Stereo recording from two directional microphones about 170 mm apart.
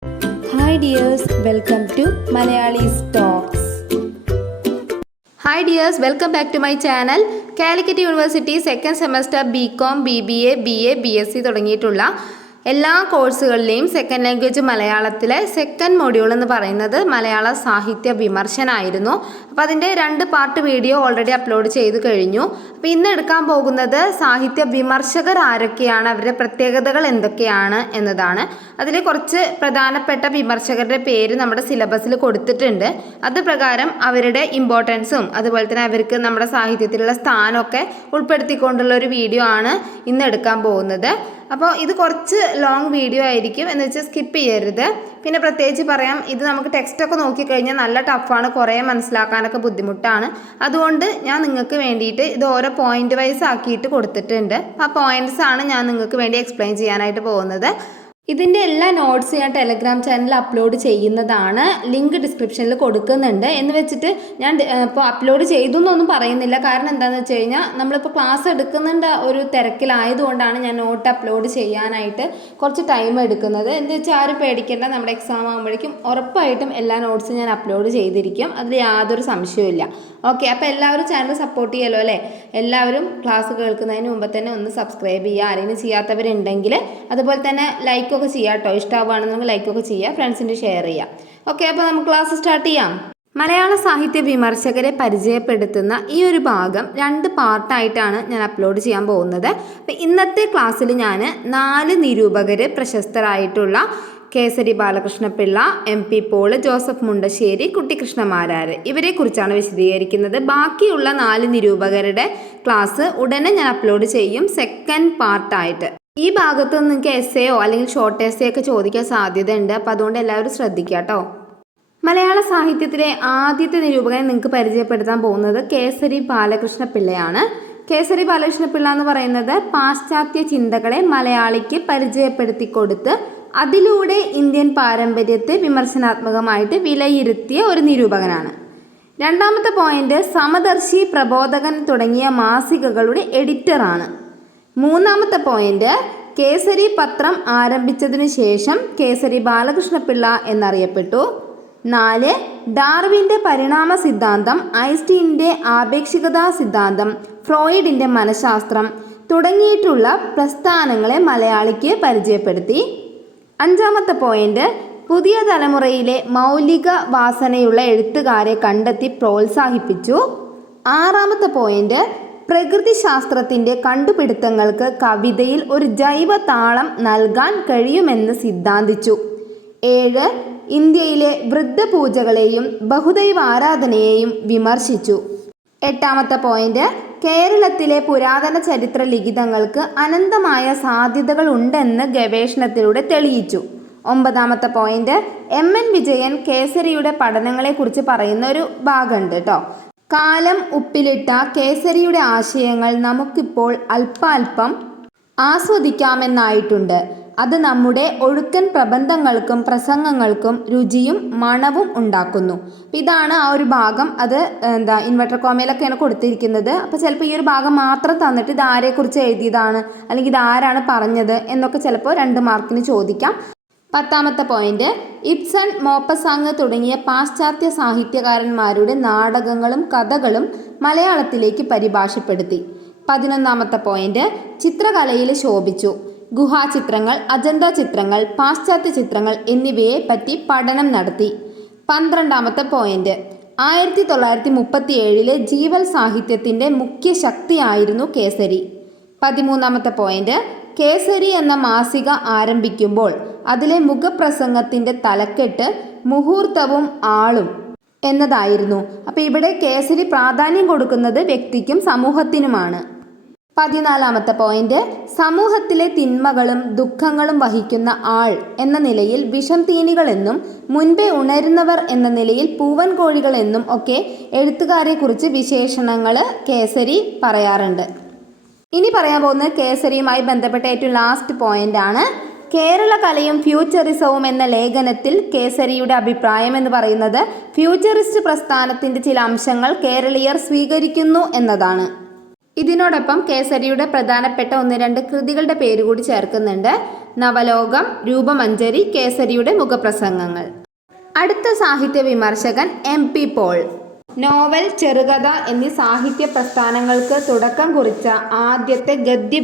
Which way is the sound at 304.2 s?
35° right (ahead or behind).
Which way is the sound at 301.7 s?
Centre (ahead or behind).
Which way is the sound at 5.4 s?
5° right (ahead or behind).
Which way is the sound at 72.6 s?
25° right (ahead or behind).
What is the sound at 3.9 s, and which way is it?
Music, centre (ahead or behind).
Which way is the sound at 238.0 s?
25° right (ahead or behind).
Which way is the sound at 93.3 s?
10° right (ahead or behind).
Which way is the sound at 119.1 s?
Centre (ahead or behind).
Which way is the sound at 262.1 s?
15° right (ahead or behind).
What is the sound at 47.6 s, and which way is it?
A woman's voice, 15° left (ahead or behind).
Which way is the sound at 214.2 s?
15° right (ahead or behind).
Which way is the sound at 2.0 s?
45° right (ahead or behind).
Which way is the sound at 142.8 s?
15° right (ahead or behind).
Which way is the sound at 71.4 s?
45° right (ahead or behind).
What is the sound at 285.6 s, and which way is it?
A woman's voice, 10° right (ahead or behind).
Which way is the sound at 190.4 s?
15° right (ahead or behind).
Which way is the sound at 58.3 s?
40° right (ahead or behind).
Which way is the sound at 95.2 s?
5° right (ahead or behind).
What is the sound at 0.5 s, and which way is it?
Speech, 40° right (ahead or behind).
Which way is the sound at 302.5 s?
20° right (ahead or behind).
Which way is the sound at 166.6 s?
5° right (ahead or behind).